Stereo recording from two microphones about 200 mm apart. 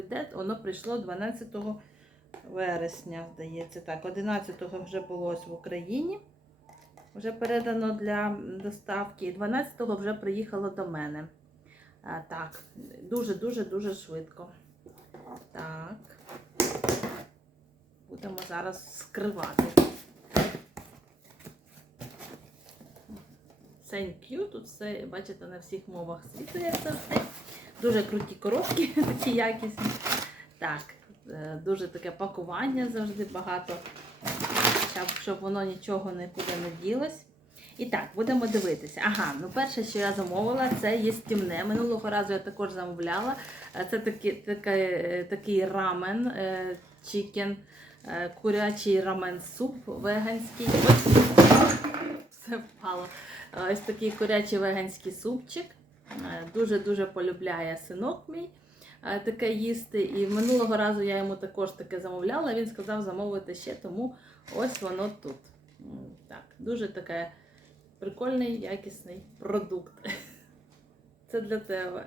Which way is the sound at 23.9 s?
5° right (ahead or behind).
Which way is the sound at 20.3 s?
15° right (ahead or behind).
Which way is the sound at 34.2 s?
10° right (ahead or behind).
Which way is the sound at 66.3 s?
5° right (ahead or behind).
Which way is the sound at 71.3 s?
10° right (ahead or behind).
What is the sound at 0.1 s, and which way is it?
Speech, 10° right (ahead or behind).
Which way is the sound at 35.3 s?
5° right (ahead or behind).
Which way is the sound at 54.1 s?
5° right (ahead or behind).